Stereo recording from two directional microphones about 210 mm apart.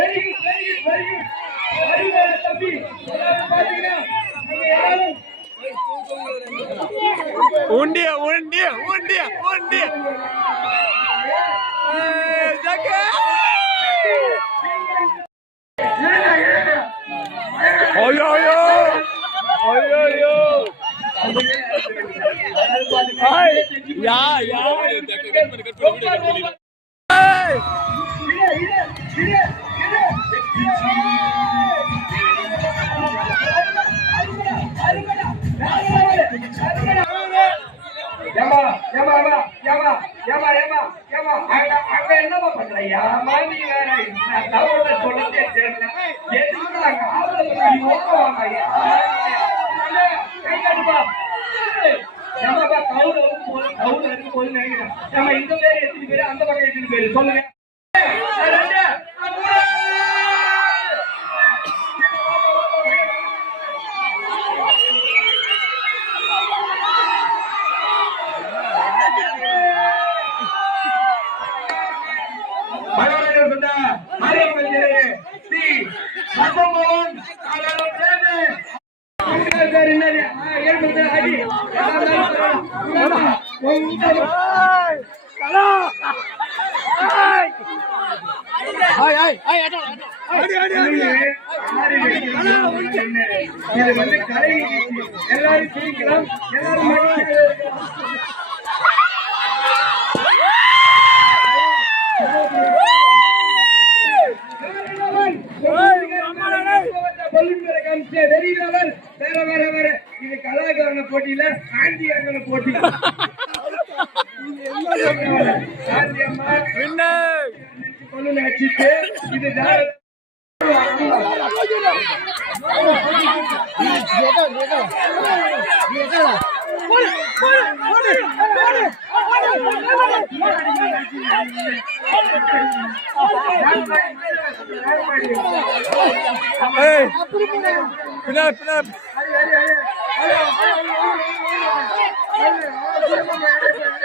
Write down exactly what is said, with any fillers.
very good very good very good அறிவாள தம்பி பாத்தீங்கன்னா நீங்க எல்லாரும் உண்டியா உண்டியா உண்டியா உண்டியா ஏ ஜக்கே ஓயோ ஓயோ ஓயோ ஓயோ हाय या या ஏமா ஏமா ஏமா ஏமா ஏமா ஏமா அங்க அங்க என்னமா பண்றயா மாமி வேற நான் தவற சொல்லவே தெரியல எதுக்கு அங்க ஆவல பண்ணி ஓடுவாங்கயா கை காட்டுப்பா ஏமா பா கவுல வந்து போல கவுல இருக்கு போல நினைக்கிறேன் ஏமா இந்த பேர் எத்தனை பேர் அந்த பக்கம் எத்தனை பேர் சொல்லுங்க இது வந்து கலை எல்லாரும் சிரிக்கலாம் எல்லாரும் வெரி லெவல் வேற வேற வேற இது கலாகாரன போட்டியில ஆண்டியான போட்டி இது பின்னாடி பின்னாடி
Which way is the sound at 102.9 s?
Centre (ahead or behind).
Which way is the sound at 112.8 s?
5° left (ahead or behind).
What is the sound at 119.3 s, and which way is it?
A man's voice, 45° left (ahead or behind).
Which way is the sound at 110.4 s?
50° left (ahead or behind).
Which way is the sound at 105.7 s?
10° left (ahead or behind).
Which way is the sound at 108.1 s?
50° left (ahead or behind).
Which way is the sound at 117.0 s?
5° right (ahead or behind).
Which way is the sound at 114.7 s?
Centre (ahead or behind).